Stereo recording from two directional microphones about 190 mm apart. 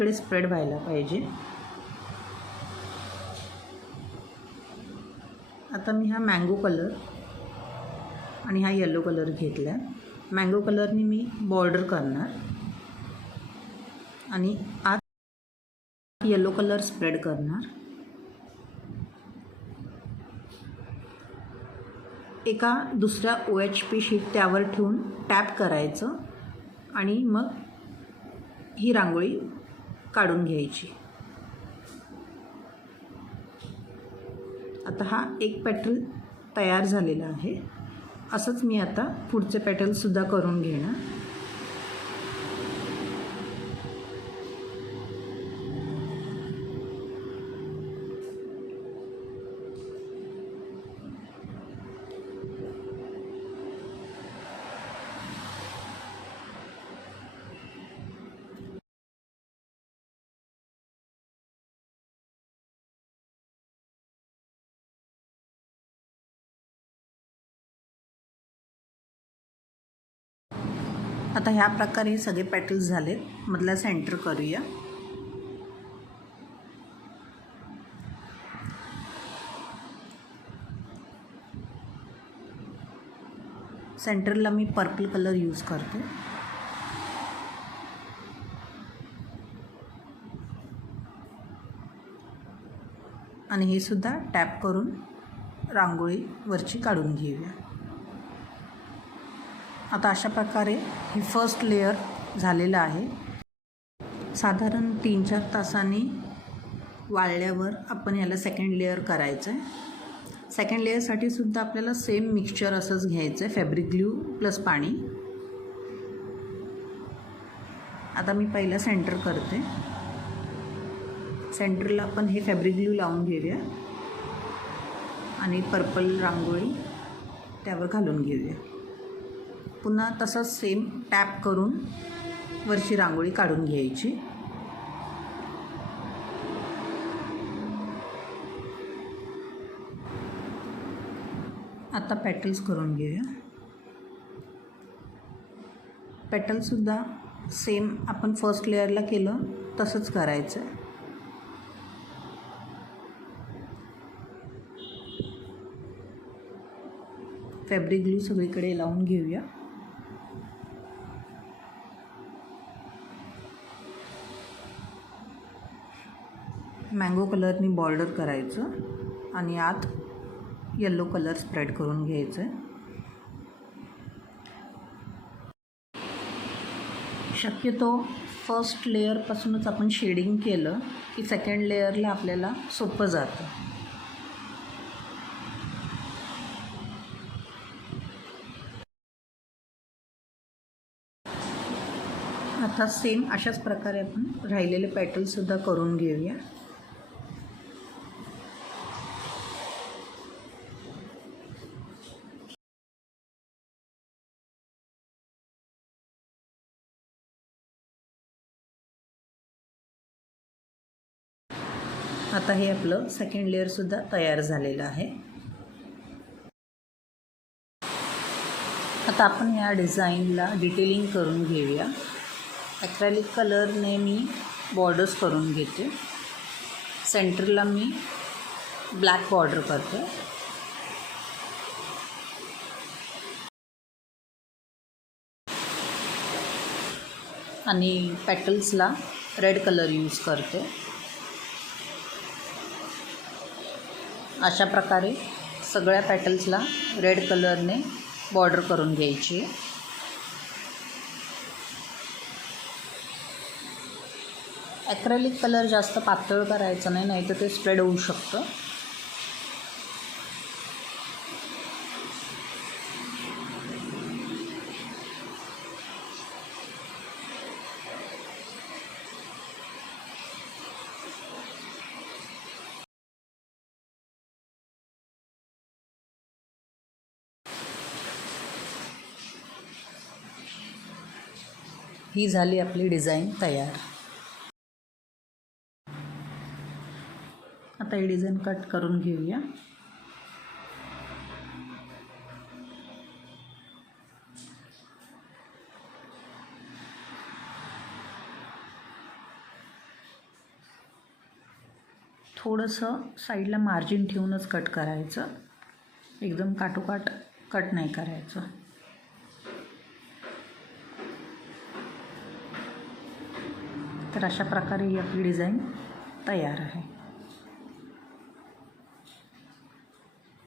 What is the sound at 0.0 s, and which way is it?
Speech, 5° left (ahead or behind).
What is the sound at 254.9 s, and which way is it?
A woman's voice, 15° left (ahead or behind).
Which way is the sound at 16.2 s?
10° left (ahead or behind).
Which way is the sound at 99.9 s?
15° left (ahead or behind).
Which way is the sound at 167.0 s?
10° left (ahead or behind).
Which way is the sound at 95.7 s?
15° left (ahead or behind).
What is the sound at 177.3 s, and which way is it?
Speech, 5° left (ahead or behind).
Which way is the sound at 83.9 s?
15° left (ahead or behind).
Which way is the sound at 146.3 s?
15° left (ahead or behind).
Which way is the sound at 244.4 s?
20° left (ahead or behind).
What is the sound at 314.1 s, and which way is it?
Speech, 5° left (ahead or behind).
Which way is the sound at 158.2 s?
10° left (ahead or behind).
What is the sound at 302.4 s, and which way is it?
Speech, 5° left (ahead or behind).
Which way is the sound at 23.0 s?
10° left (ahead or behind).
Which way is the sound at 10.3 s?
10° left (ahead or behind).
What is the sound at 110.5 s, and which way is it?
A woman's voice, 15° left (ahead or behind).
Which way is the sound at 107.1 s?
15° left (ahead or behind).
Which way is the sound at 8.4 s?
10° left (ahead or behind).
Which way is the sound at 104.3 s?
15° left (ahead or behind).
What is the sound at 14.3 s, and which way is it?
A woman's voice, 10° left (ahead or behind).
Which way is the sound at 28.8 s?
10° left (ahead or behind).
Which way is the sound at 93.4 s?
15° left (ahead or behind).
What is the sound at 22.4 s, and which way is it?
Speech, 10° left (ahead or behind).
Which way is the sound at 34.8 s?
15° left (ahead or behind).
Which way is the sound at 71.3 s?
10° left (ahead or behind).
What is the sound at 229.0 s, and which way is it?
Speech, 20° left (ahead or behind).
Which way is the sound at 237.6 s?
15° left (ahead or behind).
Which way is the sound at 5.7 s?
10° left (ahead or behind).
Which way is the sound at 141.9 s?
15° left (ahead or behind).